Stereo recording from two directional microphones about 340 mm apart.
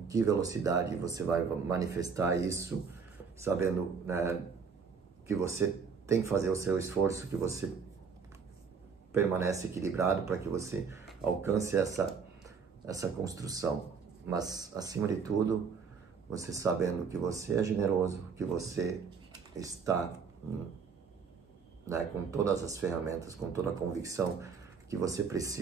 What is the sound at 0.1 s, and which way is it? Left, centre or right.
Speech, centre.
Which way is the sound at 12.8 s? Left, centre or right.
Centre.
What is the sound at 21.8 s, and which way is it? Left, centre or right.
Speech, centre.